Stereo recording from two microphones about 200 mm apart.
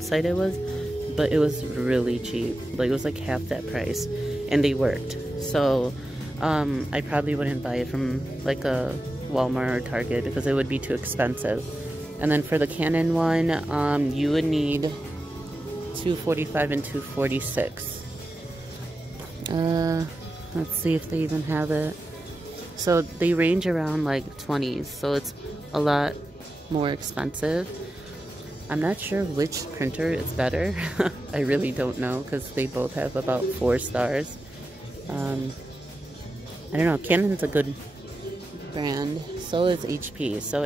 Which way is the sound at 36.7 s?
10° right (ahead or behind).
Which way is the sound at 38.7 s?
20° right (ahead or behind).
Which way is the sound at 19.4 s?
20° right (ahead or behind).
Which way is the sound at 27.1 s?
5° right (ahead or behind).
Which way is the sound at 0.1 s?
Centre (ahead or behind).